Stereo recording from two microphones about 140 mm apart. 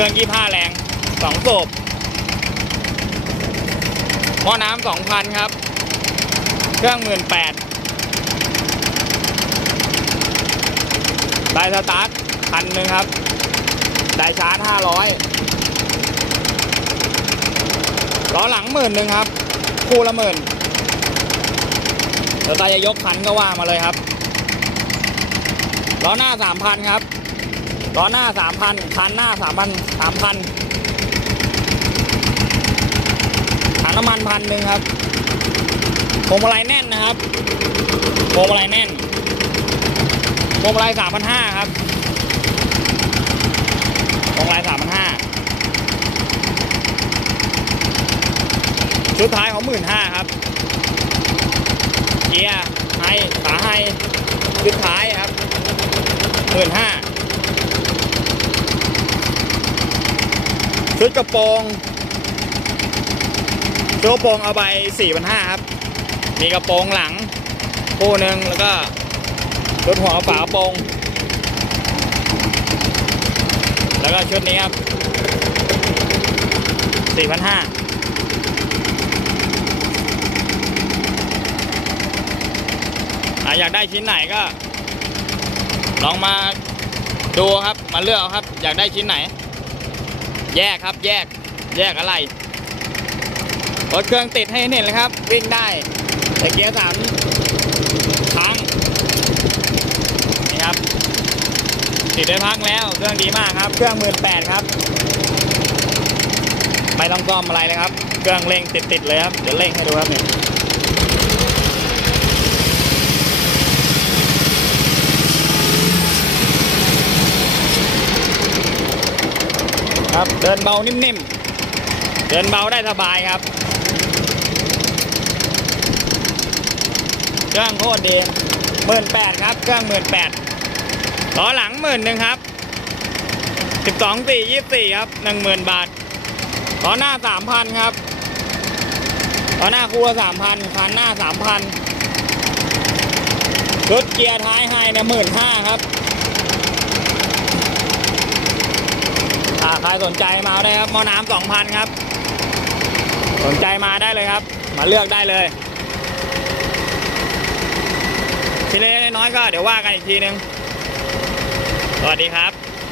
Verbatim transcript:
เครื่องยี่สิบห้าแรงสองสูบหม้อน้ำ สองพัน ครับเครื่อง หนึ่งหมื่นแปดพัน ไดสตาร์ทพันหนึ่งครับไดชาร์จห้าร้อยล้อหลังหมื่นหนึ่งครับคู่ละหมื่นเดี๋ยวตาจะยกคันก็ว่ามาเลยครับล้อหน้า สามพัน ครับล้อหน้า สามพัน คันหน้า สามพัน สามพัน ถังน้ำมันพันหนึ่งครับพวงมาลัยแน่นนะครับพวงมาลัยแน่นพวงมาลัย สามพันห้าร้อย ครับพวงมาลัย สามพันห้าร้อย ชุดท้ายของ หนึ่งหมื่นห้าพัน ครับเกียร์ไฮขาไฮชุดท้ายครับ หนึ่งหมื่นห้าพัน ชุดกระโปรงชุดกระโปรงเอาไป สี่พันห้าร้อย ครับมีกระโปรงหลังคู่หนึ่งแล้วก็ชุดหัวฝากระโปรงแล้วก็ชุดนี้ครับ สี่พันห้าร้อย อยากได้ชิ้นไหนก็ลองมาดูครับมาเลือกเอาครับอยากได้ชิ้นไหนแยกครับแยกแยกอะไรรถเครื่องติดให้เห็นเลยครับวิ่งได้แต่เกียร์สามค้างนี่ครับติดได้พักแล้วเครื่องดีมากครับเครื่อง หนึ่งหมื่นแปดพัน ครับไม่ต้องซ่อมอะไรเลยครับเครื่องเร่งติดๆเลยครับเดี๋ยวเร่งให้ดูครับนี่ครับเดินเบานิ่มๆเดินเบาได้สบายครับเครื่องโคตรดีหมื่นแปดครับเครื่องหมื่นแปดล้อหลังหมื่นหนึ่งครับสิบสองสี่ยี่สี่ครับหนึ่งหมื่นบาทล้อหน้าสามพันครับล้อหน้าคู่สามพันคันหน้าสามพันชุดเกียร์ท้ายไฮเนี่ยหมื่นห้าครับใครสนใจมาได้ครับหม้อน้ำ สองพัน ครับสนใจมาได้เลยครับมาเลือกได้เลยทีเล็กน้อยก็เดี๋ยวว่ากันอีกทีนึงสวัสดีครับ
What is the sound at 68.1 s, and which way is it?
Speech, 15° right (ahead or behind).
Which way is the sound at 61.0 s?
20° right (ahead or behind).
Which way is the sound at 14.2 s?
20° right (ahead or behind).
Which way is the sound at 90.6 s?
5° right (ahead or behind).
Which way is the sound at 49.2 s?
15° right (ahead or behind).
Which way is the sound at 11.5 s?
15° right (ahead or behind).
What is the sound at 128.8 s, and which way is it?
Speech, 25° right (ahead or behind).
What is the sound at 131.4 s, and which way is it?
Speech, 10° right (ahead or behind).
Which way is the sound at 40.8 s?
15° right (ahead or behind).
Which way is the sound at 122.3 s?
10° right (ahead or behind).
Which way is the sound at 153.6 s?
20° right (ahead or behind).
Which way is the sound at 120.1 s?
30° right (ahead or behind).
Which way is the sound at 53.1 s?
15° right (ahead or behind).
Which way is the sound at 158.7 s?
20° right (ahead or behind).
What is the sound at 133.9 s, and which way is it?
Speech, 10° right (ahead or behind).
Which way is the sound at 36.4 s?
20° right (ahead or behind).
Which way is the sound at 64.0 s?
20° right (ahead or behind).